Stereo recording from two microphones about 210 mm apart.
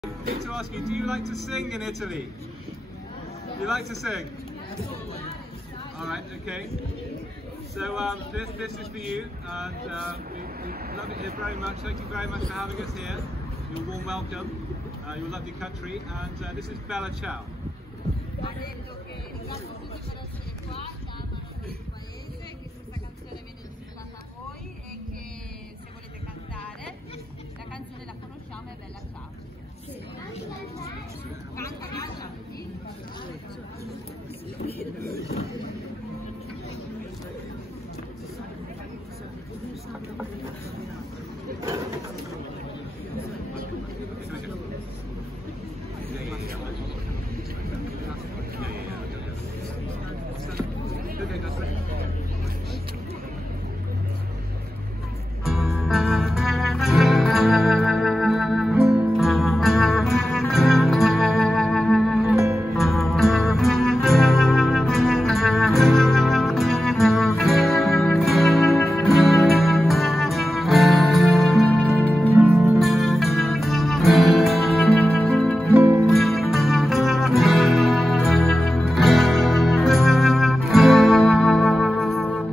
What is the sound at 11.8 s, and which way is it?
Speech, centre (ahead or behind).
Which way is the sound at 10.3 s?
45° right (ahead or behind).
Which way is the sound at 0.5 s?
Centre (ahead or behind).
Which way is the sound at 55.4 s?
Centre (ahead or behind).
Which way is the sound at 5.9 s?
Centre (ahead or behind).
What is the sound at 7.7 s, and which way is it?
Speech, centre (ahead or behind).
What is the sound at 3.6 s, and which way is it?
Speech, centre (ahead or behind).